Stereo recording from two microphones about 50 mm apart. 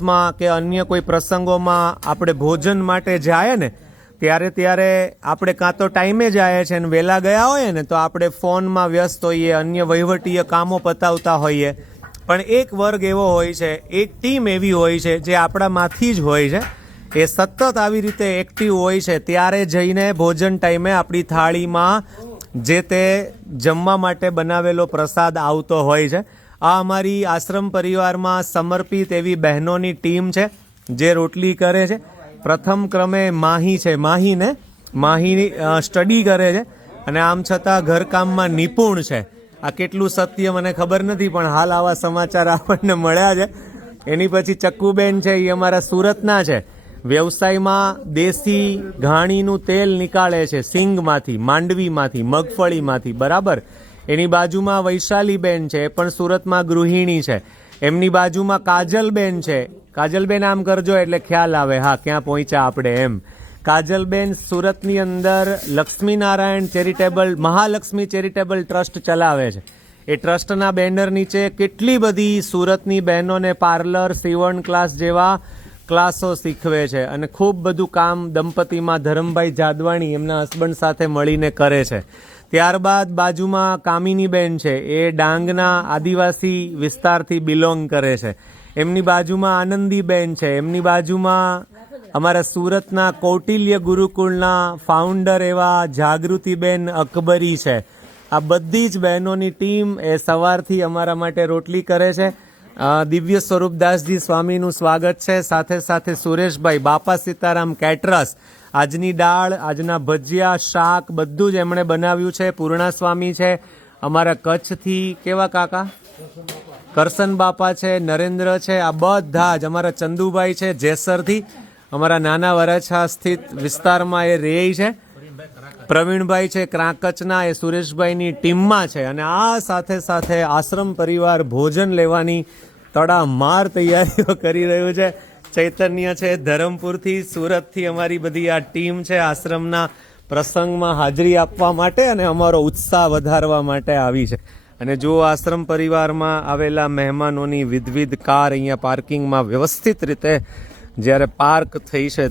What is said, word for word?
માં કે અન્ય કોઈ પ્રસંગોમાં આપણે ભોજન માટે જાય ને ત્યારે ત્યારે આપણે કાં તો ટાઈમે જાય છે અને વહેલા ગયા હોઈએ ને તો આપણે ફોનમાં વ્યસ્ત હોઈએ, અન્ય વહીવટીય કામો પતાવતા હોઈએ. પણ એક વર્ગ એવો હોય છે, એક ટીમ એવી હોય છે જે આપણામાંથી જ હોય છે, એ સતત આવી રીતે એક્ટિવ હોય છે. ત્યારે જઈને ભોજન ટાઈમે આપણી થાળીમાં જે તે જમવા માટે બનાવેલો પ્રસાદ આવતો હોય છે. આ અમારી આશ્રમ પરિવારમાં સમર્પિત એવી બહેનોની ટીમ છે જે રોટલી કરે છે. પ્રથમ ક્રમે માહી છે, માહીને માહી સ્ટડી કરે છે અને આમ છતાં ઘરકામમાં નિપુણ છે. આ કેટલું સત્ય મને ખબર નથી, પણ હાલ આવા સમાચાર આપણને મળ્યા છે. એની પછી ચક્કુબેન છે, એ અમારા સુરતના છે, વ્યવસાયમાં દેશી ઘાણીનું તેલ નીકાળે છે, સિંગમાંથી, માંડવીમાંથી, મગફળીમાંથી, બરાબર. એની બાજુમાં વૈશાલીબેન છે, એ પણ સુરતમાં ગૃહિણી છે. એમની બાજુમાં કાજલબેન છે. કાજલબેન આમ કરજો એટલે ખ્યાલ આવે હા ક્યાં પહોંચ્યા આપણે એમ. કાજલબેન સુરતની અંદર Laxminarayan charitable, Mahalakshmi charitable trust ચલાવે છે. એ ટ્રસ્ટના બેનર નીચે કેટલી બધી સુરતની બહેનોને પાર્લર, સીવણ ક્લાસ જેવા ક્લાસો શીખવે છે અને ખૂબ બધું કામ દંપતીમાં ધરમભાઈ જાદવાણી એમના હસબન્ડ સાથે મળીને કરે છે. ત્યારબાદ બાજુમાં કામિનીબેન છે, એ ડાંગના આદિવાસી વિસ્તારથી બિલોંગ કરે છે. એમની બાજુમાં આનંદીબેન છે. એમની બાજુમાં અમારા સુરતના કૌટિલ્ય ગુરુકુળના ફાઉન્ડર એવા જાગૃતિબેન અકબરી છે. આ બધી જ બહેનોની ટીમ એ સવારથી અમારા માટે રોટલી કરે છે. દિવ્ય સ્વરૂપદાસજી સ્વામીનું સ્વાગત છે. સાથે સાથે સુરેશભાઈ, બાપા સીતારામ કેટરસ, આજની દાળ, આજના ભજીયા, શાક બધું જ એમણે બનાવ્યું છે. પૂર્ણા સ્વામી છે અમારા કચ્છથી, કેવા કાકા? કરશન બાપા છે, નરેન્દ્ર છે, આ બધા જ અમારા ચંદુભાઈ છે જેસરથી, અમારા નાના વરાછા સ્થિત વિસ્તારમાં એ રહે છે. પ્રવીણભાઈ છે ક્રાંકચના, એ સુરેશભાઈની ટીમમાં છે. અને આ સાથે સાથે આશ્રમ પરિવાર ભોજન લેવાની તડામાર તૈયારીઓ કરી રહ્યું છે. ચૈતન્ય છે ધરમપુરથી, સુરતથી અમારી બધી આ ટીમ છે આશ્રમના પ્રસંગમાં હાજરી આપવા માટે અને અમારો ઉત્સાહ વધારવા માટે આવી છે. અને જો આશ્રમ પરિવારમાં આવેલા મહેમાનોની વિધવિધ કાર અહીંયા પાર્કિંગમાં વ્યવસ્થિત રીતે જ્યારે પાર્ક થઈ છે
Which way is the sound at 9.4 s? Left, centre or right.
Right.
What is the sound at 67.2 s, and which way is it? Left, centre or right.
Speech, right.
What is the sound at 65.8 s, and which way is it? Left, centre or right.
Speech, right.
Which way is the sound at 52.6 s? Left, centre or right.
Centre.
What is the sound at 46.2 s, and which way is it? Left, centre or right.
Speech, right.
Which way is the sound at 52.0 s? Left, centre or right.
Right.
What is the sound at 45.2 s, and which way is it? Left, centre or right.
Speech, right.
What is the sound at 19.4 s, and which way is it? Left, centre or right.
Speech, centre.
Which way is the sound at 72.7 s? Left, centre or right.
Right.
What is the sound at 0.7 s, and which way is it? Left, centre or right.
Speech, right.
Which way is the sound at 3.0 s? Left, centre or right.
Centre.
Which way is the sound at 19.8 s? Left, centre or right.
Right.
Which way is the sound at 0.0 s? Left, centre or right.
Right.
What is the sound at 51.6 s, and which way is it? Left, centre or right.
Speech, centre.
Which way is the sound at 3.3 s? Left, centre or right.
Right.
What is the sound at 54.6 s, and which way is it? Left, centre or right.
Speech, right.